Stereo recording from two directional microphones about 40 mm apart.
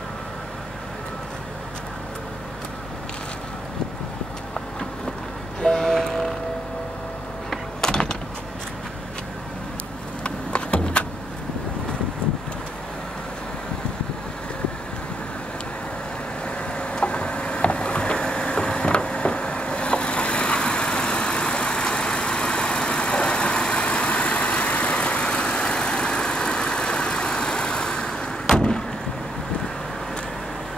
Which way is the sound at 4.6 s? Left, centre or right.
Centre.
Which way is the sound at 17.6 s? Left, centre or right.
Left.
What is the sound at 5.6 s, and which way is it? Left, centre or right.
Music, centre.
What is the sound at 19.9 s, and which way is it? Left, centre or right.
Vehicle, left.